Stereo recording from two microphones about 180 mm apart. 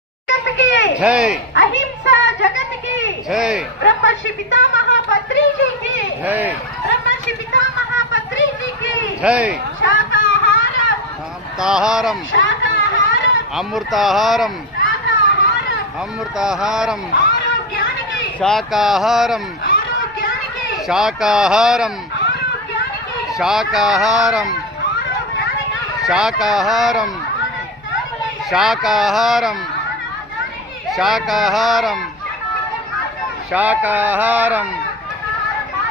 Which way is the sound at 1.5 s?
85° left.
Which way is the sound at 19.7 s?
50° left (ahead or behind).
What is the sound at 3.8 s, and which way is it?
Speech, 90° left.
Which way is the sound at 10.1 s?
90° left.